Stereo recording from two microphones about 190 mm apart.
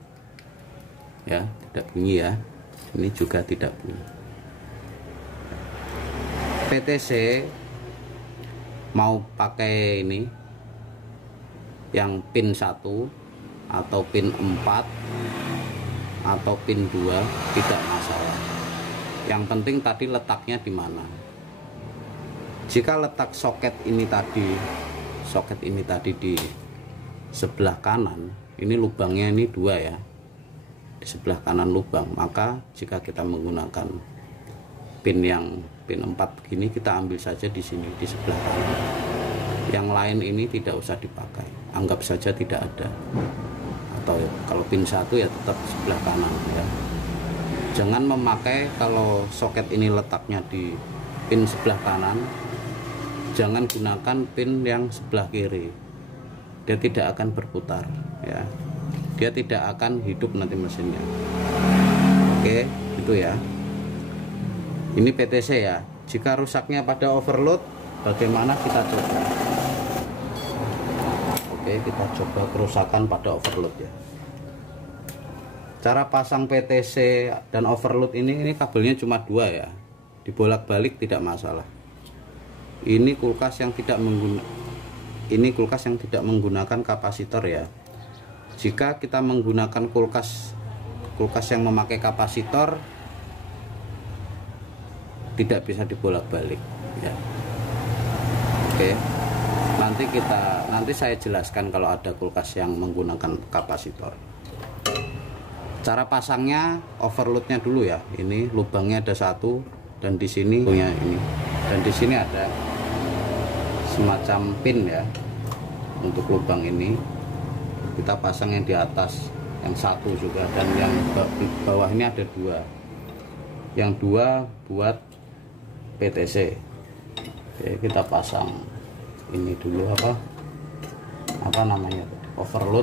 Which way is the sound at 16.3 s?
60° right (ahead or behind).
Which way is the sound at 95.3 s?
55° right (ahead or behind).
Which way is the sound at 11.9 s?
60° right (ahead or behind).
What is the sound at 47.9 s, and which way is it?
Speech, 60° right (ahead or behind).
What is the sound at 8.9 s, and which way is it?
Speech, 60° right (ahead or behind).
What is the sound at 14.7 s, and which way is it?
Speech, 55° right (ahead or behind).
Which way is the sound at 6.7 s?
65° right (ahead or behind).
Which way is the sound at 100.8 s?
55° right (ahead or behind).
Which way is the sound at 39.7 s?
60° right (ahead or behind).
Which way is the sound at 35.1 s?
60° right (ahead or behind).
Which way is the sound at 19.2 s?
60° right (ahead or behind).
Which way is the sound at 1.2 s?
60° right (ahead or behind).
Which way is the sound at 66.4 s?
60° right (ahead or behind).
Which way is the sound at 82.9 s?
60° right (ahead or behind).